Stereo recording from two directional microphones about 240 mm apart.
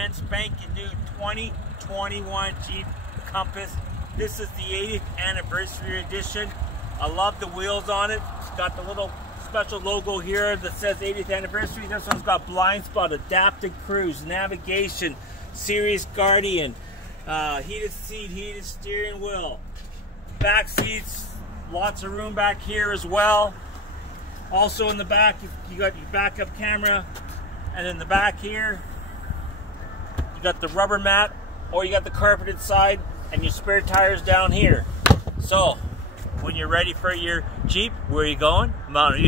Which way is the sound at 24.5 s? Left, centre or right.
Left.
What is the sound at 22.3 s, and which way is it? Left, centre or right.
Speech, centre.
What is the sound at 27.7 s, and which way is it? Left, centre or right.
Speech, centre.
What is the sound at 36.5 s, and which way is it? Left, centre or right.
Speech, centre.